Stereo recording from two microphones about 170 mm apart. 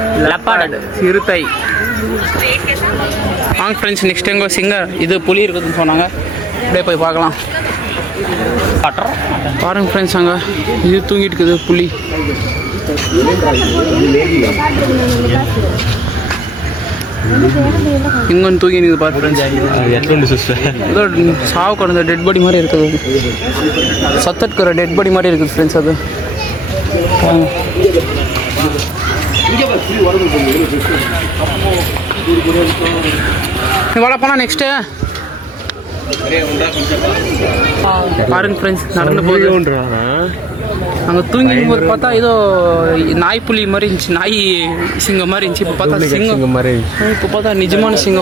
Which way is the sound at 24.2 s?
10° left (ahead or behind).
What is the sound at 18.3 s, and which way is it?
Speech, 5° left (ahead or behind).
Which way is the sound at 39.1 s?
45° right (ahead or behind).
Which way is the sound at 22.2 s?
35° left (ahead or behind).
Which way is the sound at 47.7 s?
10° right (ahead or behind).